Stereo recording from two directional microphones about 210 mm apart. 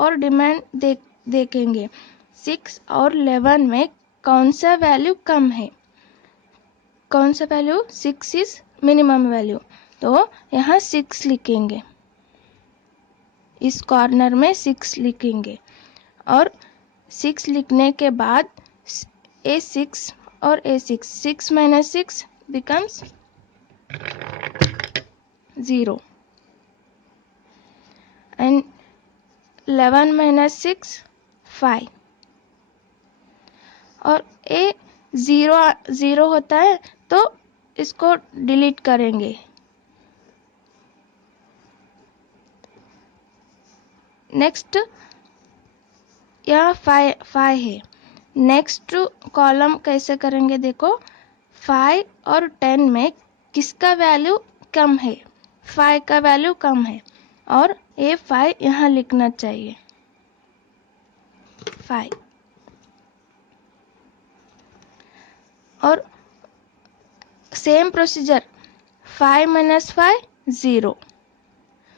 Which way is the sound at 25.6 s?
50° left (ahead or behind).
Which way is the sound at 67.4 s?
45° left (ahead or behind).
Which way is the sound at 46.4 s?
50° left (ahead or behind).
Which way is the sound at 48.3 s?
45° left (ahead or behind).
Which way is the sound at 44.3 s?
45° left (ahead or behind).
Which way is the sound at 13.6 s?
45° left (ahead or behind).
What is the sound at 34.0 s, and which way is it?
A woman's voice, 50° left (ahead or behind).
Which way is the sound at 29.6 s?
50° left (ahead or behind).